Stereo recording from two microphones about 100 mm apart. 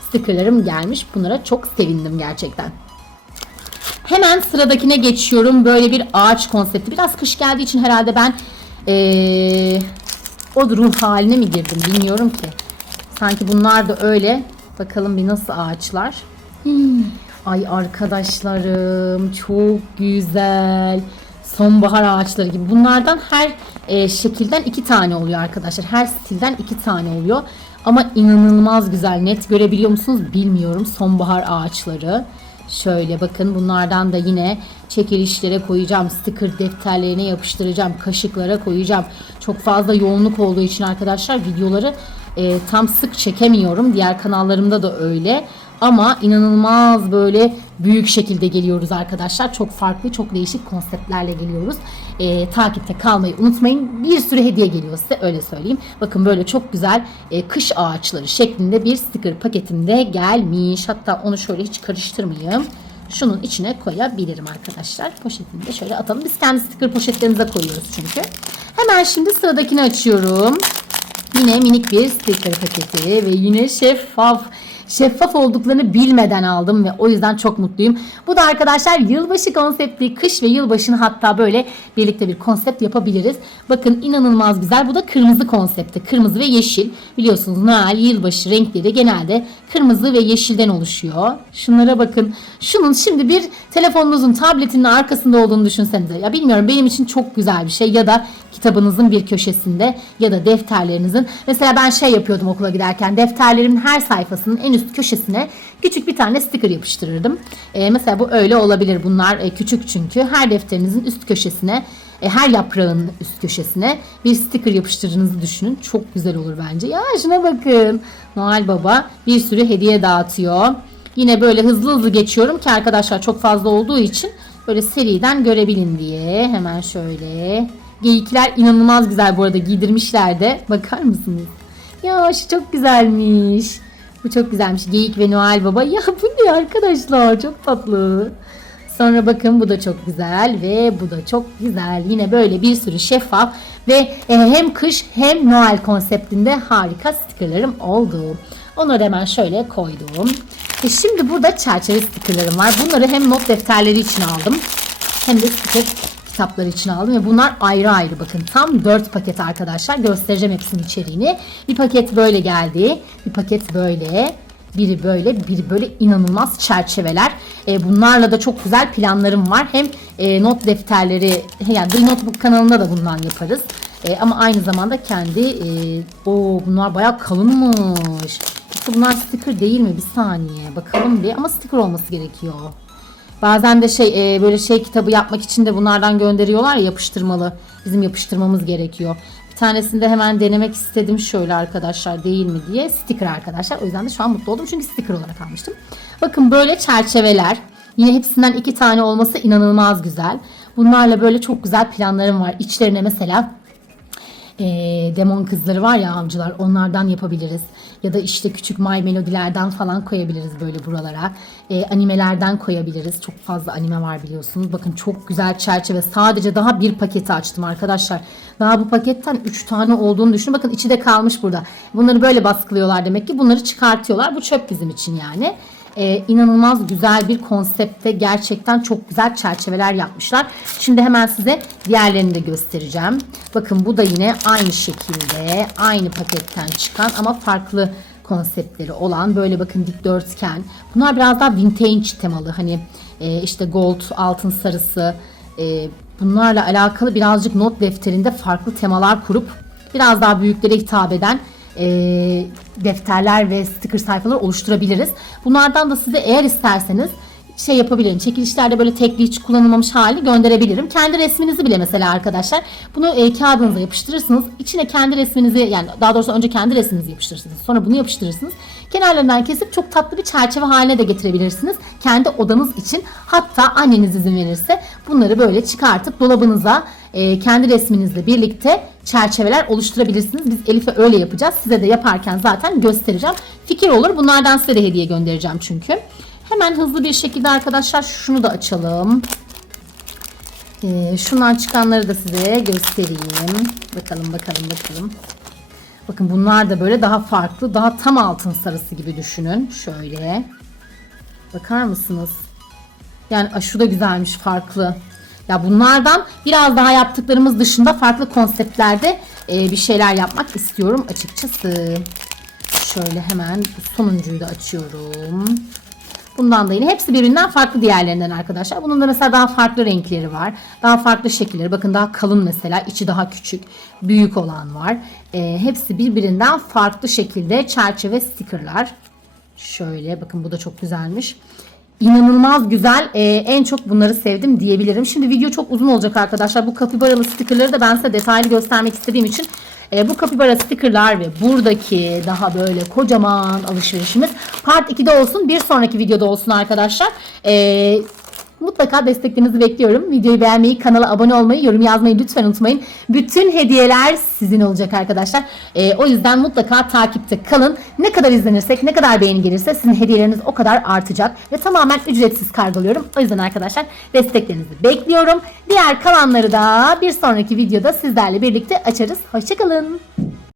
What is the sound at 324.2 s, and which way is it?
A woman's voice, 35° left (ahead or behind).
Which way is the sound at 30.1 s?
45° left (ahead or behind).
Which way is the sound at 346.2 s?
55° left (ahead or behind).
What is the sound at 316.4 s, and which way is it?
A woman's voice, 35° left (ahead or behind).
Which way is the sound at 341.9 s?
25° left (ahead or behind).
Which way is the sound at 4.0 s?
55° left (ahead or behind).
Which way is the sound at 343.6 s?
20° left (ahead or behind).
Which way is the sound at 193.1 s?
30° left (ahead or behind).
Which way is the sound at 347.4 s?
40° left (ahead or behind).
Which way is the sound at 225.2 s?
35° left (ahead or behind).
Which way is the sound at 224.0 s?
50° left (ahead or behind).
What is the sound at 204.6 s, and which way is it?
A woman's voice, 65° left (ahead or behind).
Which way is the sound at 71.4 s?
40° left (ahead or behind).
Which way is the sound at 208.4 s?
45° left (ahead or behind).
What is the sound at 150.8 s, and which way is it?
Speech, 25° left (ahead or behind).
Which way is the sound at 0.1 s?
40° left (ahead or behind).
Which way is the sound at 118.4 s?
45° left (ahead or behind).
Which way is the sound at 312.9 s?
30° left (ahead or behind).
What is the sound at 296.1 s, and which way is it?
Speech, 30° left (ahead or behind).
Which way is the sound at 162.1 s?
35° left (ahead or behind).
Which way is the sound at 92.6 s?
40° left (ahead or behind).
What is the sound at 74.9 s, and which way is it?
A woman's voice, 35° left (ahead or behind).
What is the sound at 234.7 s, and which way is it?
A woman's voice, 35° left (ahead or behind).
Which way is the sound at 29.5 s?
65° left (ahead or behind).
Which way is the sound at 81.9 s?
30° left (ahead or behind).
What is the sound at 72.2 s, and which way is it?
Speech, 20° left (ahead or behind).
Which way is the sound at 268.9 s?
40° left (ahead or behind).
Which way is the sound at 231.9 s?
30° left (ahead or behind).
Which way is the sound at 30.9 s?
65° left (ahead or behind).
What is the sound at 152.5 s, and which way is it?
Speech, 35° left (ahead or behind).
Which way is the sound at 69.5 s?
40° left (ahead or behind).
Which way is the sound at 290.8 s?
30° left (ahead or behind).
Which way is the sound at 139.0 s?
40° left (ahead or behind).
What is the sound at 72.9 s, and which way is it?
A woman's voice, 35° left (ahead or behind).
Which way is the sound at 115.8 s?
50° left (ahead or behind).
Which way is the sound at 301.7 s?
35° left (ahead or behind).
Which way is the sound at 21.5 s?
65° left (ahead or behind).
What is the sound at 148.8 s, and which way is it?
Speech, 70° left (ahead or behind).